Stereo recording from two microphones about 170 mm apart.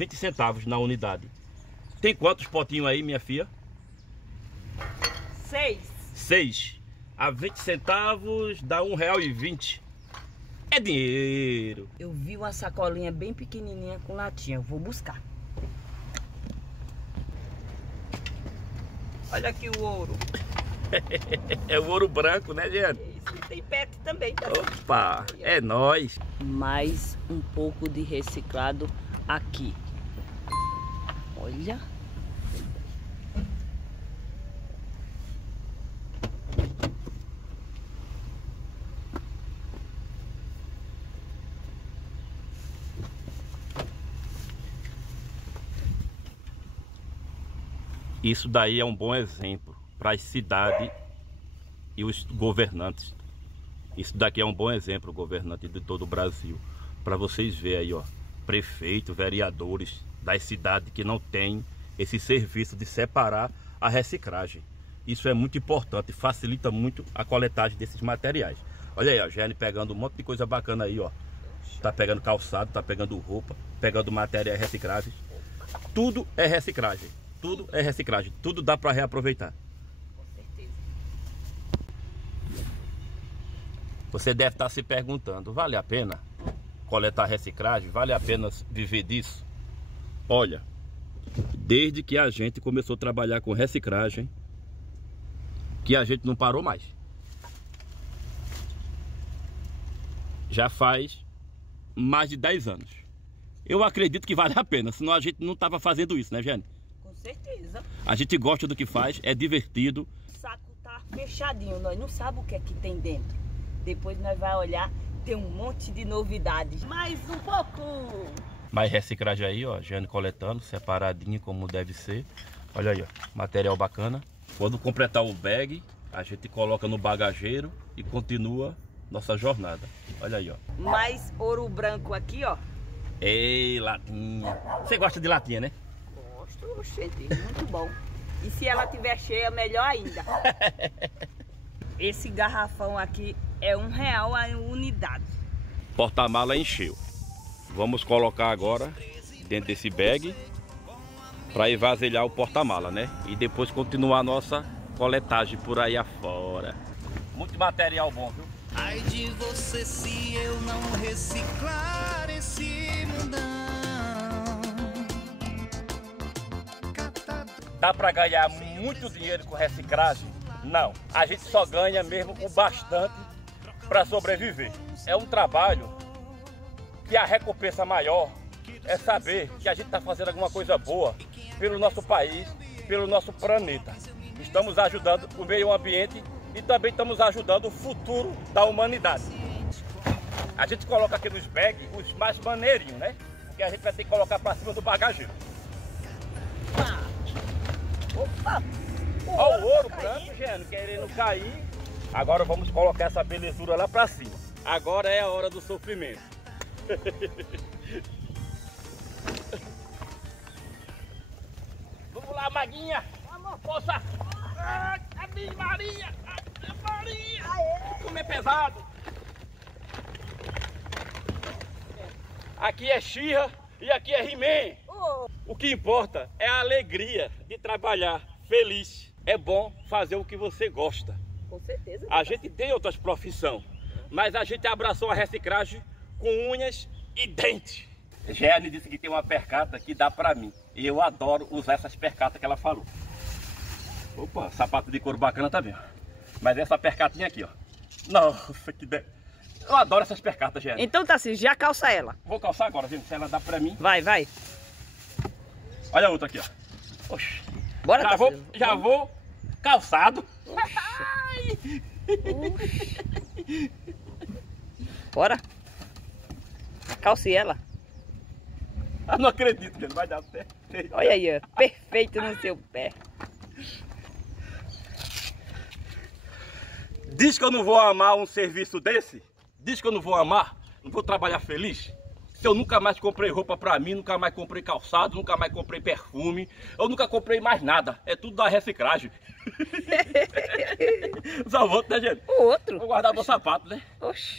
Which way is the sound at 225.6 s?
5° left (ahead or behind).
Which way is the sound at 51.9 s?
10° right (ahead or behind).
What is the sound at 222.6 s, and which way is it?
A man's voice, centre (ahead or behind).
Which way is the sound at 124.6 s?
15° right (ahead or behind).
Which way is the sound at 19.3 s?
10° right (ahead or behind).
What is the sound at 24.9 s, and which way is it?
Speech, 15° right (ahead or behind).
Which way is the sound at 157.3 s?
20° left (ahead or behind).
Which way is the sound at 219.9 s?
5° left (ahead or behind).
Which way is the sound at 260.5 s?
5° left (ahead or behind).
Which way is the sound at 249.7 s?
5° left (ahead or behind).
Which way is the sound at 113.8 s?
10° right (ahead or behind).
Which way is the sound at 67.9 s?
15° right (ahead or behind).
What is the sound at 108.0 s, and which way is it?
Speech, 40° right (ahead or behind).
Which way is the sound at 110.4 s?
10° right (ahead or behind).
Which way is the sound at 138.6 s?
10° left (ahead or behind).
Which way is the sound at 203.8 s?
15° left (ahead or behind).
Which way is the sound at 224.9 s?
15° left (ahead or behind).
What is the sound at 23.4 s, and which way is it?
Speech, 5° left (ahead or behind).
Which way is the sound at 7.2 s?
5° left (ahead or behind).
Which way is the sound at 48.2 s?
10° right (ahead or behind).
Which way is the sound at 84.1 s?
20° right (ahead or behind).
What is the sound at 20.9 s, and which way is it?
Speech, 10° right (ahead or behind).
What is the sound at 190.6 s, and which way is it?
Speech, 20° left (ahead or behind).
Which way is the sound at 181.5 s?
20° left (ahead or behind).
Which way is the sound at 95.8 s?
30° right (ahead or behind).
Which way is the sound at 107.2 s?
Centre (ahead or behind).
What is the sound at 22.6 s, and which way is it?
Speech, 15° right (ahead or behind).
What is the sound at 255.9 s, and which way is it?
Speech, centre (ahead or behind).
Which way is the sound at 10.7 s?
5° right (ahead or behind).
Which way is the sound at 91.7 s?
35° right (ahead or behind).